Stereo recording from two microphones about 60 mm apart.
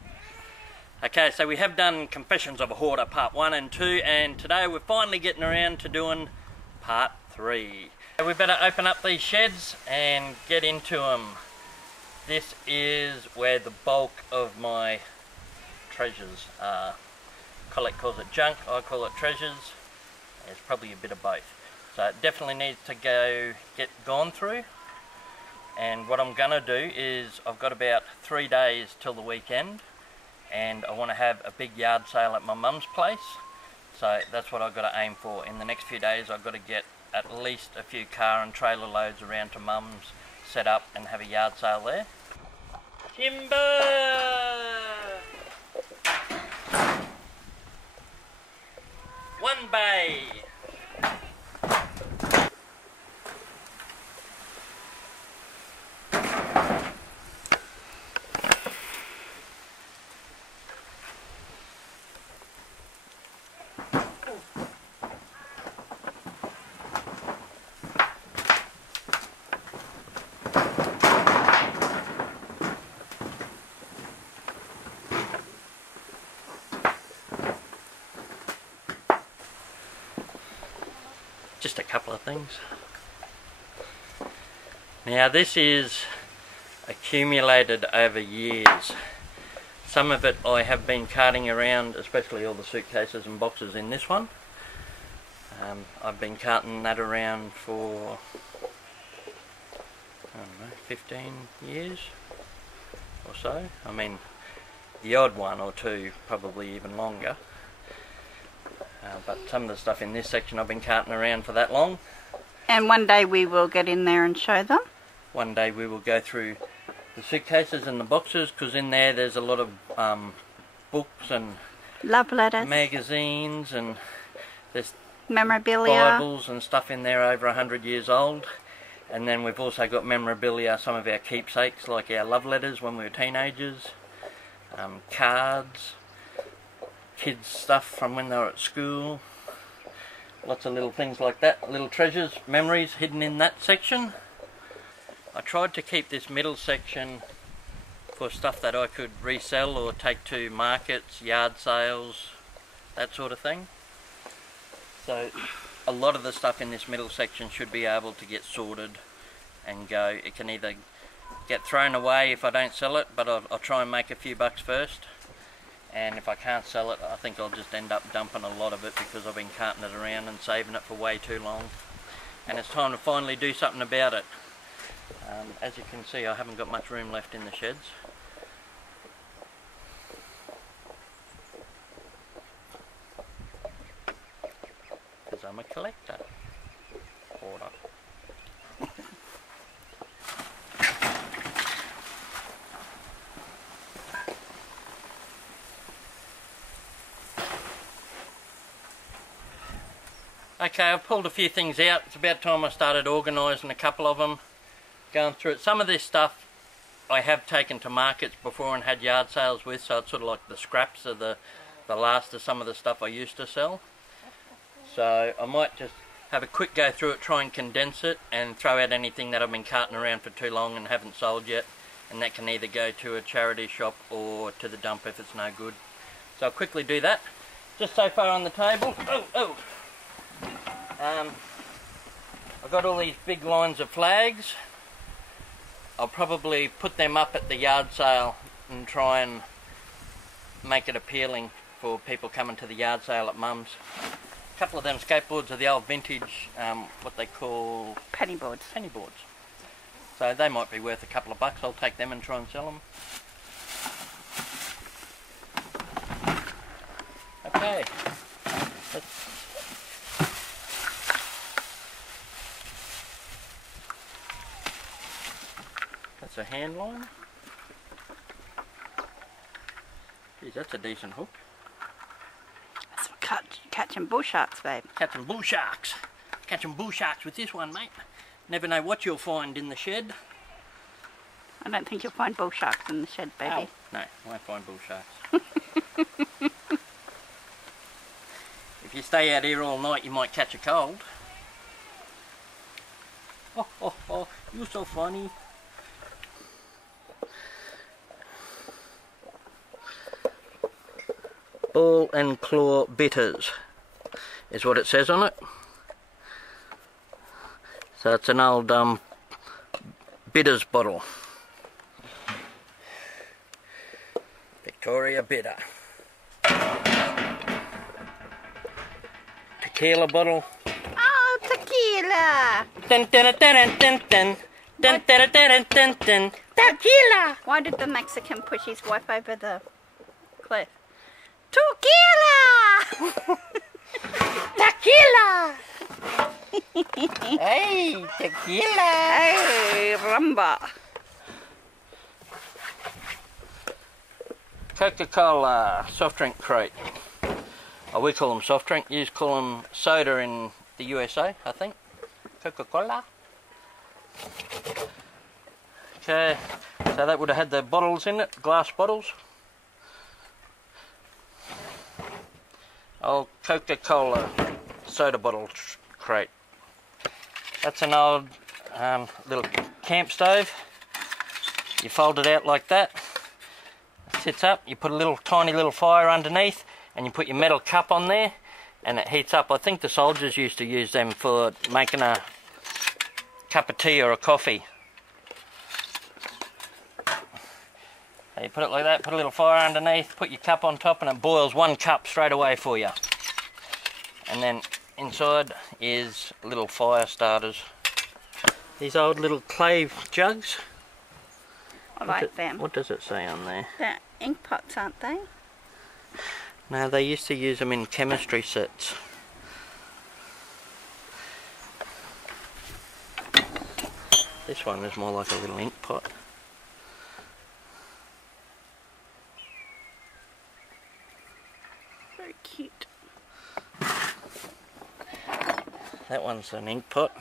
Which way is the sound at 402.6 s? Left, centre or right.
Centre.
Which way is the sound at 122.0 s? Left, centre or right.
Centre.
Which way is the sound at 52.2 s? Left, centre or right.
Left.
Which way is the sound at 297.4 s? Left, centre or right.
Centre.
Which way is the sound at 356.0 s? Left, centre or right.
Centre.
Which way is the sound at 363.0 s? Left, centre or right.
Centre.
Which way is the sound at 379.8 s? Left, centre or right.
Right.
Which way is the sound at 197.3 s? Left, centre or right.
Right.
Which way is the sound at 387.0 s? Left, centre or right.
Left.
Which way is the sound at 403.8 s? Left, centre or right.
Centre.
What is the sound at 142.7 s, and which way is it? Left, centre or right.
Speech, left.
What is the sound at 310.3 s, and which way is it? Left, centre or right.
Speech, left.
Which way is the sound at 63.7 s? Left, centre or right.
Left.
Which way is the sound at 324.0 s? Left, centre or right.
Centre.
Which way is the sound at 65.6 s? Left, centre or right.
Left.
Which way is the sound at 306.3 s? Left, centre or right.
Left.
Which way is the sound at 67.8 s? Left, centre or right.
Left.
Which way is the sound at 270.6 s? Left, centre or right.
Centre.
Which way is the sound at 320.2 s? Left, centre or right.
Left.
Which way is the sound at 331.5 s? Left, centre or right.
Centre.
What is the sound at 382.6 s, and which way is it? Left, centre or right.
Scissors, centre.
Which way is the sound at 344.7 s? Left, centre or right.
Right.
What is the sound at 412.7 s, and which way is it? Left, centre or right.
Tick-tock, centre.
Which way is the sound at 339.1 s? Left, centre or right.
Centre.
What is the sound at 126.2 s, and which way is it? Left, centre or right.
Speech, left.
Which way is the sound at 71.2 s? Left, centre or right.
Left.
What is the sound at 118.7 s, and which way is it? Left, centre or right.
Speech, left.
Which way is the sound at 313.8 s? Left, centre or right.
Left.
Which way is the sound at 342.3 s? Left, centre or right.
Centre.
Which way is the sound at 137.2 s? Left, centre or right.
Left.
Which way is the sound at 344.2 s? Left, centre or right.
Right.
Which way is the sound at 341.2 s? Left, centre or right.
Right.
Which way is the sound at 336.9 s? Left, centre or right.
Centre.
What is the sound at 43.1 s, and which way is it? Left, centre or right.
Speech, centre.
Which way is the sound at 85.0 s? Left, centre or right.
Centre.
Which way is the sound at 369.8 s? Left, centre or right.
Centre.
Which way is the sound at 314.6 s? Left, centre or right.
Left.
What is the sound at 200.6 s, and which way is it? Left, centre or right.
Speech, centre.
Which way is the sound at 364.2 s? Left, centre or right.
Centre.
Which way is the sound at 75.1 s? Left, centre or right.
Left.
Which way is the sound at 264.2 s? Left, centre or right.
Centre.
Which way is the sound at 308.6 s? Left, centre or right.
Left.